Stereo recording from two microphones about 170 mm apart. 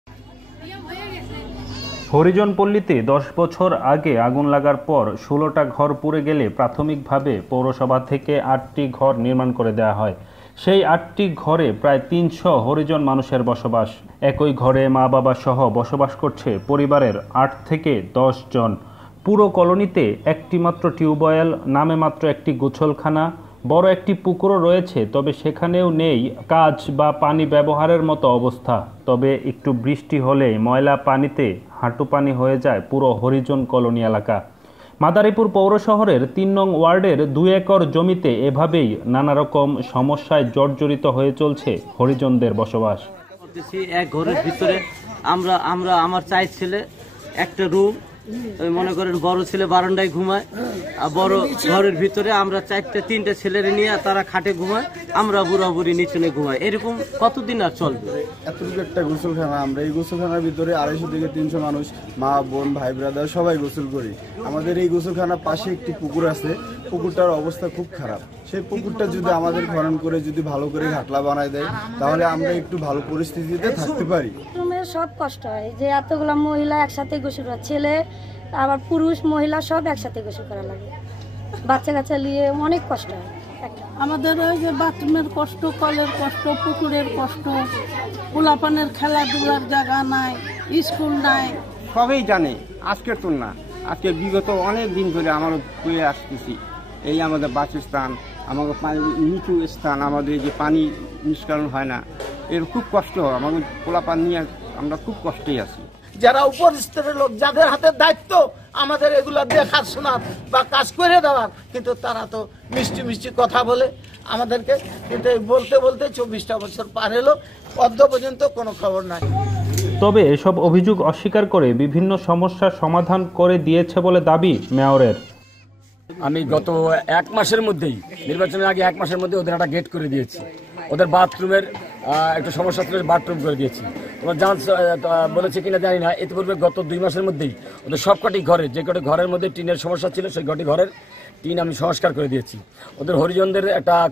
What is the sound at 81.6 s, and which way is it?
Speech, 5° right (ahead or behind).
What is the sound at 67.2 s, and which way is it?
A man's voice, 5° right (ahead or behind).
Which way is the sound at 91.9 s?
10° right (ahead or behind).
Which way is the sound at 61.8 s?
5° right (ahead or behind).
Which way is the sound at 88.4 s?
20° left (ahead or behind).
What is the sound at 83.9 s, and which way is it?
Speech, 25° left (ahead or behind).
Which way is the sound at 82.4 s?
Centre (ahead or behind).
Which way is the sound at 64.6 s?
5° right (ahead or behind).